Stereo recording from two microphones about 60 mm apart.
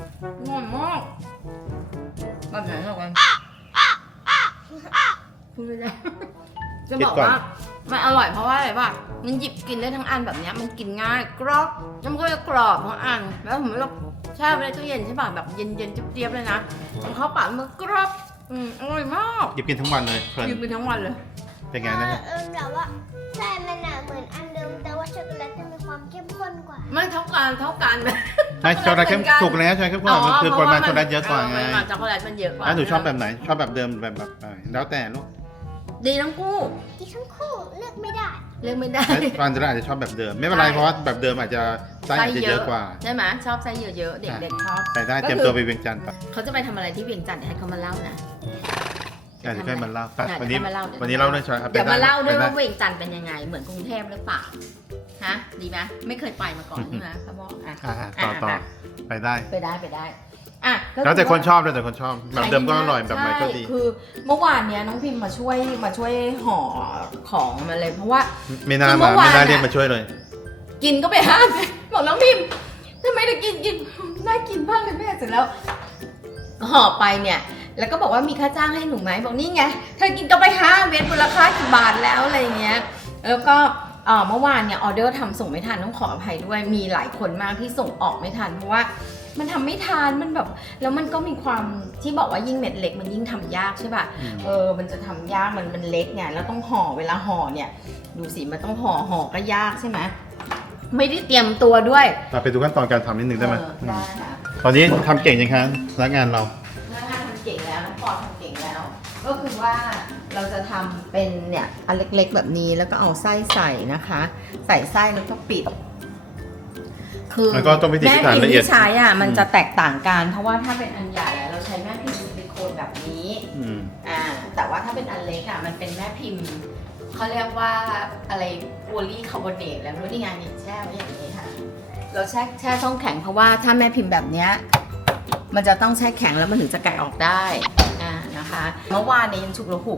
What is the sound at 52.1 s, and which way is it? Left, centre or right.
Speech, left.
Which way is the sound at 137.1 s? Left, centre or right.
Centre.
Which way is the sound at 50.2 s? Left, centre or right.
Centre.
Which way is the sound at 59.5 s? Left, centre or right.
Left.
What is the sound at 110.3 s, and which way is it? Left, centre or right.
A woman's voice, centre.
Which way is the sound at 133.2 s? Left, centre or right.
Left.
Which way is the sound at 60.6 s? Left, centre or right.
Left.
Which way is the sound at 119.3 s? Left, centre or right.
Centre.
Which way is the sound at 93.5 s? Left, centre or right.
Centre.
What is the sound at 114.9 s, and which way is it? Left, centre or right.
A woman's voice, right.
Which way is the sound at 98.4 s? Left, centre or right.
Centre.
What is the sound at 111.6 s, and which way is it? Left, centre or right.
A woman's voice, right.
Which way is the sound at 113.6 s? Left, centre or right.
Right.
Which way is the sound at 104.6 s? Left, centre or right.
Right.